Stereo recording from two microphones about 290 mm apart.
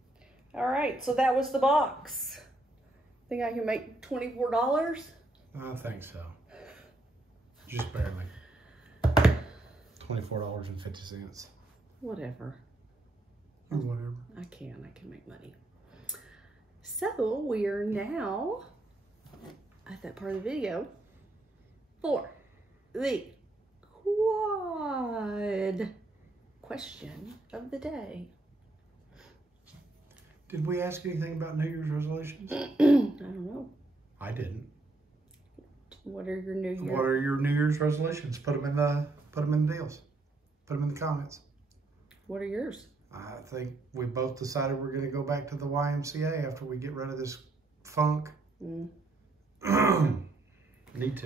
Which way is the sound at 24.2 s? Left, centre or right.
Centre.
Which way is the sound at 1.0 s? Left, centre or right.
Centre.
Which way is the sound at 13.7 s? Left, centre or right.
Centre.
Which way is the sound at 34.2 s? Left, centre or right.
Centre.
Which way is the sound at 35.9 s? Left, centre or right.
Centre.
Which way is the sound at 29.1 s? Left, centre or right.
Centre.